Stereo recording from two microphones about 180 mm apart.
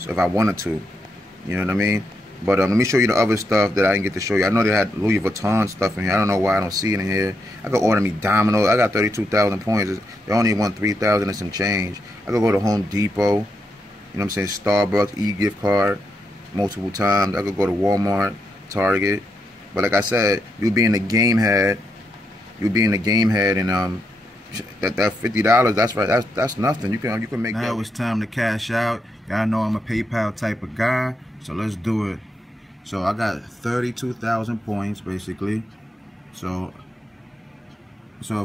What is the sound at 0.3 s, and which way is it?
Speech, 15° right (ahead or behind).